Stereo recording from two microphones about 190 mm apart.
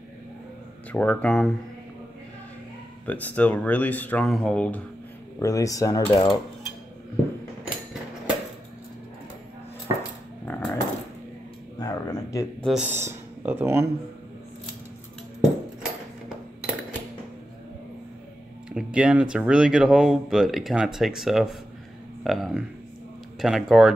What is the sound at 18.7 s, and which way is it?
Speech, 5° right (ahead or behind).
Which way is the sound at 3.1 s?
10° left (ahead or behind).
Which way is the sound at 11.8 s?
20° left (ahead or behind).